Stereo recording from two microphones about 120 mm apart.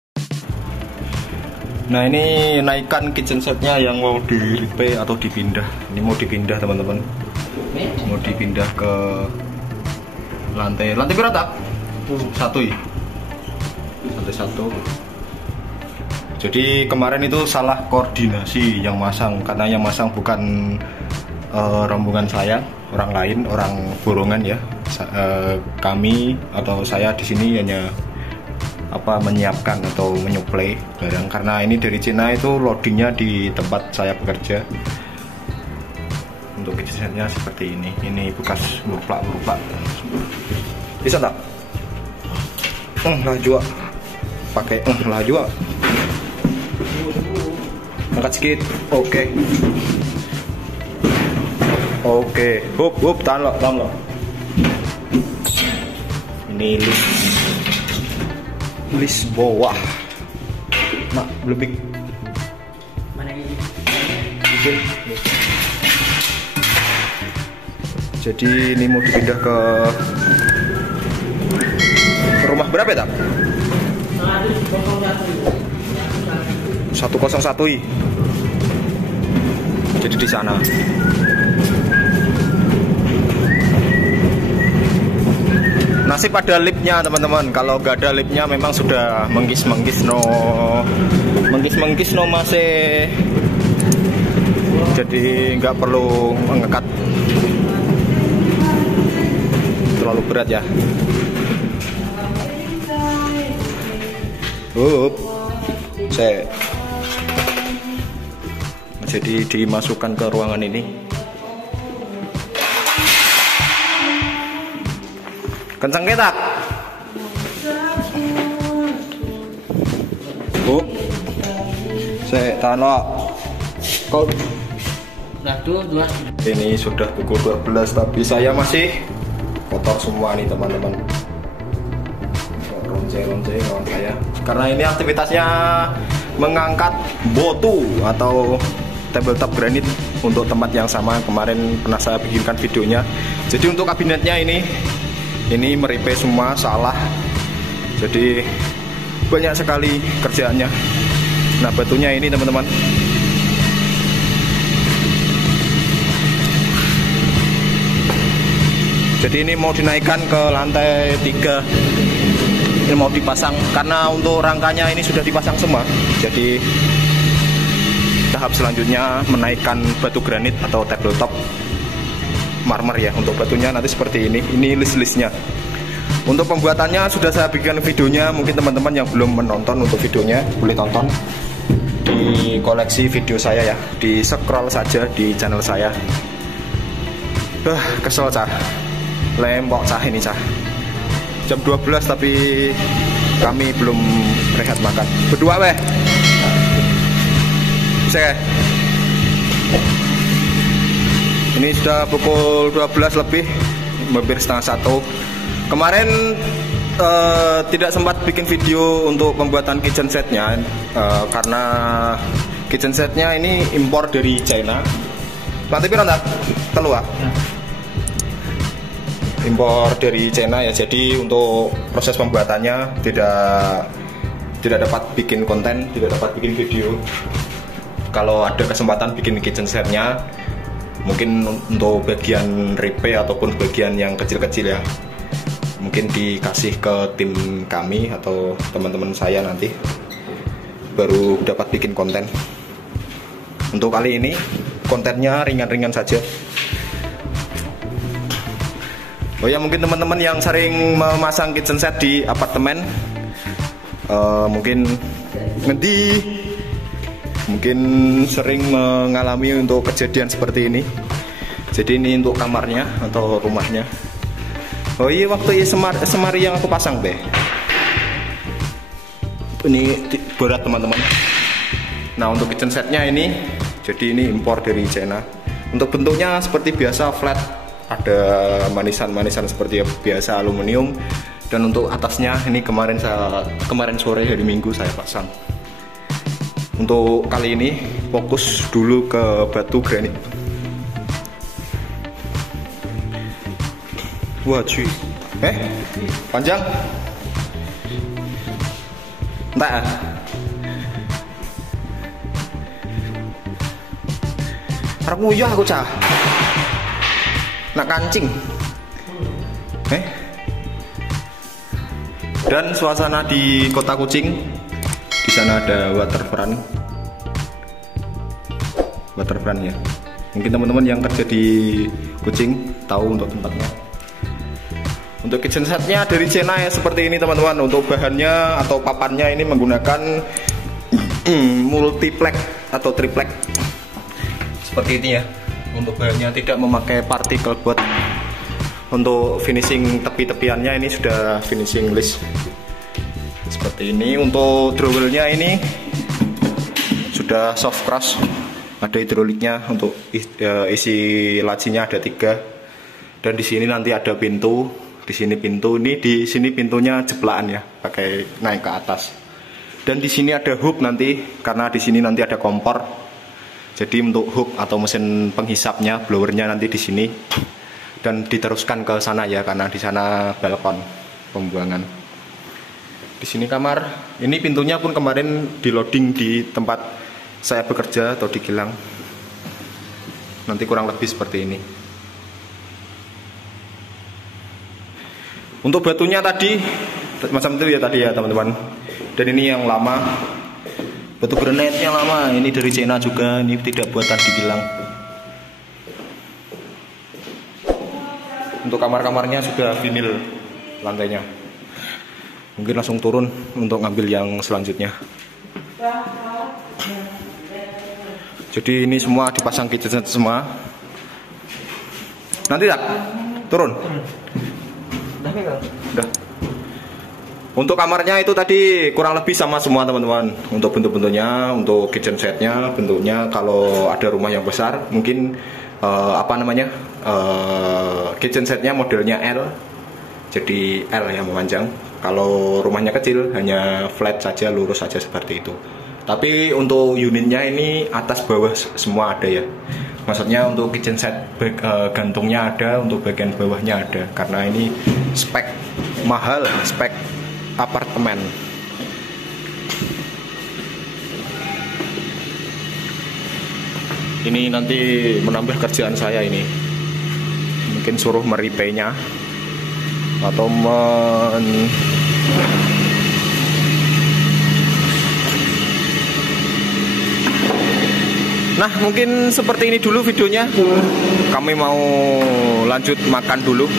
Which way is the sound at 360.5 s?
15° right (ahead or behind).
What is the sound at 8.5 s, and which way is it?
Speech, centre (ahead or behind).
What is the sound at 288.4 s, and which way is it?
A man's voice, 15° right (ahead or behind).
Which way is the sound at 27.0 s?
40° right (ahead or behind).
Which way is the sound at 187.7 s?
30° right (ahead or behind).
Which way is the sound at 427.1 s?
30° right (ahead or behind).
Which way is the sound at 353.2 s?
10° right (ahead or behind).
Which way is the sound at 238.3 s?
50° right (ahead or behind).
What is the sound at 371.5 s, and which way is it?
Speech, 40° right (ahead or behind).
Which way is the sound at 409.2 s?
30° right (ahead or behind).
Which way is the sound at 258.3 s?
60° right (ahead or behind).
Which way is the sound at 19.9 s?
40° right (ahead or behind).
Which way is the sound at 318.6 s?
Centre (ahead or behind).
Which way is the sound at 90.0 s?
Centre (ahead or behind).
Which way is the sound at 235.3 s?
Centre (ahead or behind).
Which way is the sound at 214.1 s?
65° right (ahead or behind).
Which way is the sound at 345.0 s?
20° right (ahead or behind).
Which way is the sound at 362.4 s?
Centre (ahead or behind).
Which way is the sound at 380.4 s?
Centre (ahead or behind).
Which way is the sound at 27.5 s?
15° right (ahead or behind).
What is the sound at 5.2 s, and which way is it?
Speech, 15° right (ahead or behind).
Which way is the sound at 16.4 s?
50° right (ahead or behind).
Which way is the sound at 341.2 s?
35° right (ahead or behind).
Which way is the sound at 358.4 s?
35° right (ahead or behind).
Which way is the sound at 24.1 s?
35° right (ahead or behind).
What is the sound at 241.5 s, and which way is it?
Speech, 30° right (ahead or behind).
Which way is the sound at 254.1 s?
20° right (ahead or behind).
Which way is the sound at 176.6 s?
20° right (ahead or behind).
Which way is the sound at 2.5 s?
40° right (ahead or behind).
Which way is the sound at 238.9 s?
65° right (ahead or behind).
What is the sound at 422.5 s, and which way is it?
Speech, 60° right (ahead or behind).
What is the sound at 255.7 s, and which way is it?
Music, 30° right (ahead or behind).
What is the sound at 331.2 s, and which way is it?
Music, 10° right (ahead or behind).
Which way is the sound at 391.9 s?
20° left (ahead or behind).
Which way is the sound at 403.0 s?
15° right (ahead or behind).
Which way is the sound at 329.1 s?
15° right (ahead or behind).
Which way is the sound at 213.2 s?
30° right (ahead or behind).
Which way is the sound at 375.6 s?
10° left (ahead or behind).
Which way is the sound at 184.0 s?
20° right (ahead or behind).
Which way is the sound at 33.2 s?
Centre (ahead or behind).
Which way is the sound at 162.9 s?
10° right (ahead or behind).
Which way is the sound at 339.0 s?
15° right (ahead or behind).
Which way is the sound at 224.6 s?
35° right (ahead or behind).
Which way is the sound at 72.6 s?
20° right (ahead or behind).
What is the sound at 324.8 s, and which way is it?
Speech, centre (ahead or behind).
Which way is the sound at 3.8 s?
75° right (ahead or behind).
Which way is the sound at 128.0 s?
20° right (ahead or behind).